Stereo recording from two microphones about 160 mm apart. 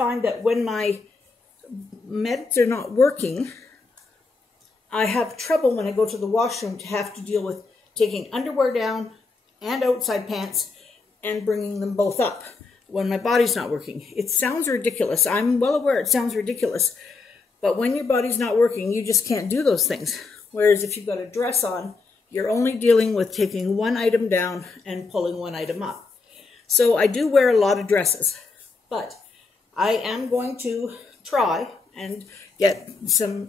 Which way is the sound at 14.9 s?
Centre (ahead or behind).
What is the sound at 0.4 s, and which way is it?
Speech, centre (ahead or behind).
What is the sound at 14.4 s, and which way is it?
Speech, 15° left (ahead or behind).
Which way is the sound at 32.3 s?
20° left (ahead or behind).